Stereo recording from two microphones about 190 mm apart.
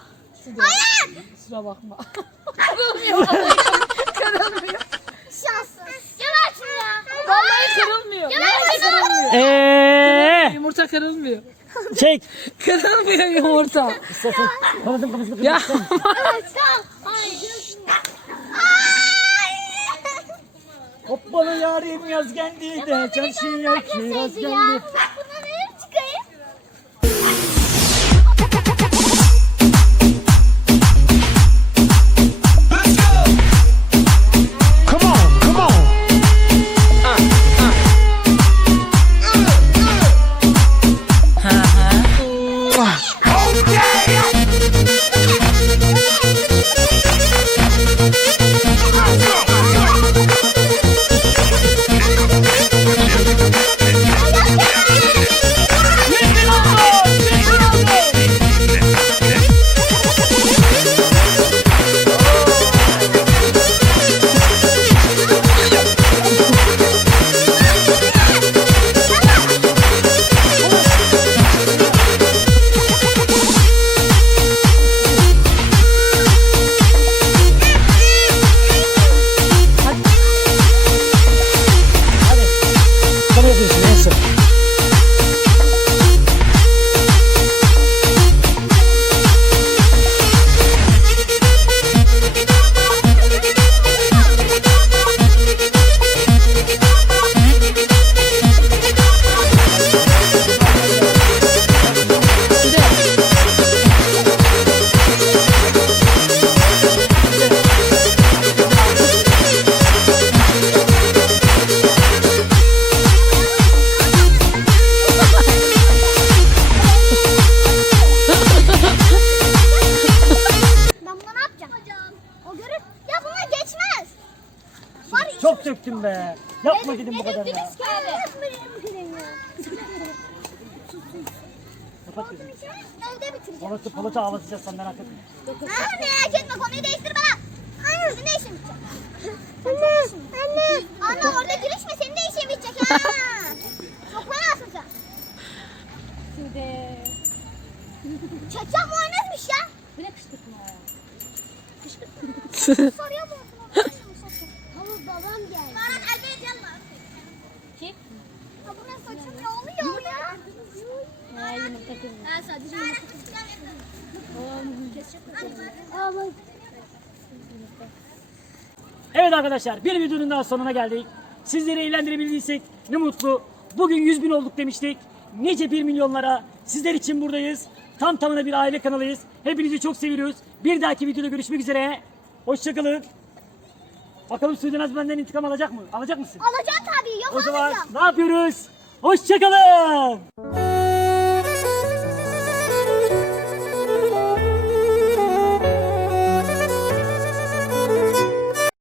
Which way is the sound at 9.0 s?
15° right (ahead or behind).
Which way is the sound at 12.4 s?
60° left (ahead or behind).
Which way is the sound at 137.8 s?
15° left (ahead or behind).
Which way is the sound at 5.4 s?
20° right (ahead or behind).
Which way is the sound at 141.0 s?
5° right (ahead or behind).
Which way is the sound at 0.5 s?
Centre (ahead or behind).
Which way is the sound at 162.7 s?
55° left (ahead or behind).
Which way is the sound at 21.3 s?
20° right (ahead or behind).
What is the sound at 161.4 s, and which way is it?
Speech, 55° left (ahead or behind).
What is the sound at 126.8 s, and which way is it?
Speech, 30° left (ahead or behind).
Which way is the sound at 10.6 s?
55° left (ahead or behind).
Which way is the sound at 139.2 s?
10° right (ahead or behind).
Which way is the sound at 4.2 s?
15° left (ahead or behind).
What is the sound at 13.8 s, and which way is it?
Speech, 10° left (ahead or behind).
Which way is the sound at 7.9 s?
20° left (ahead or behind).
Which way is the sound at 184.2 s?
Centre (ahead or behind).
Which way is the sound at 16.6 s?
35° left (ahead or behind).